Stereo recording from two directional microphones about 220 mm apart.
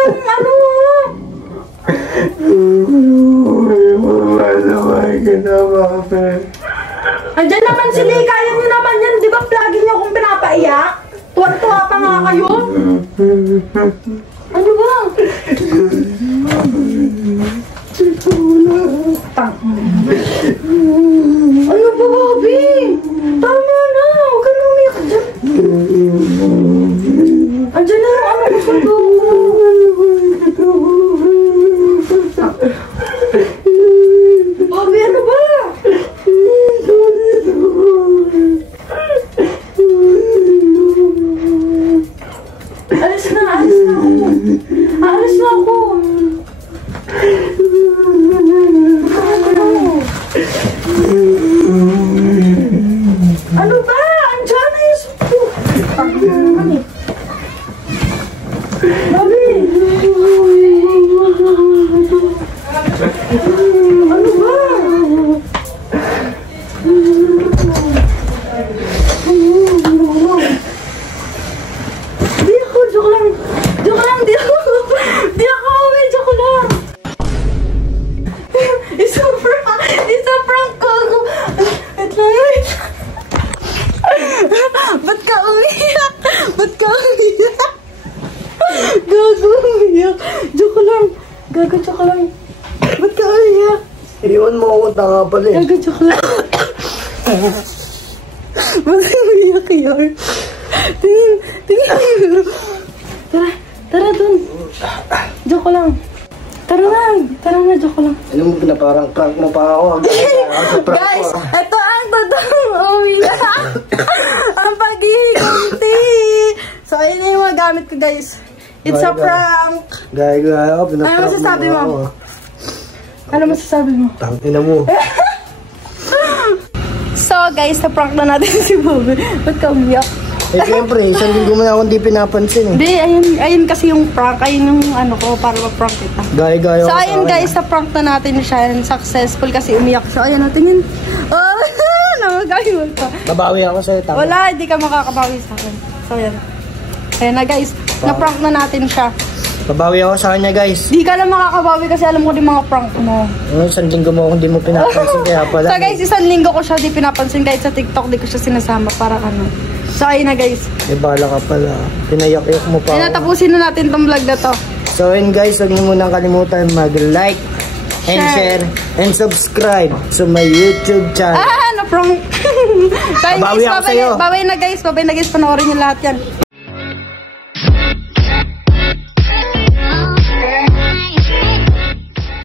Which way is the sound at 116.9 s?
20° left (ahead or behind).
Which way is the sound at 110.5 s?
15° left (ahead or behind).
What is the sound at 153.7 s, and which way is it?
A woman's voice, 20° left (ahead or behind).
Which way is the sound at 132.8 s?
Centre (ahead or behind).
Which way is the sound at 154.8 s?
Centre (ahead or behind).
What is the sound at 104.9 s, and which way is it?
Dog, 10° left (ahead or behind).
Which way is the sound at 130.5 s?
15° left (ahead or behind).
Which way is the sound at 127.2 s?
5° left (ahead or behind).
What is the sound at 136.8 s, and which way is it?
A woman's voice, centre (ahead or behind).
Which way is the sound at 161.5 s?
15° left (ahead or behind).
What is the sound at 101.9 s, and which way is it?
Speech, centre (ahead or behind).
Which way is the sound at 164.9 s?
15° left (ahead or behind).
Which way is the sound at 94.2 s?
5° left (ahead or behind).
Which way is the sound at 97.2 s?
10° right (ahead or behind).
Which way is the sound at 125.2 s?
10° left (ahead or behind).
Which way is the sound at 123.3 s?
Centre (ahead or behind).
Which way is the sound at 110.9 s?
20° left (ahead or behind).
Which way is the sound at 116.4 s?
Centre (ahead or behind).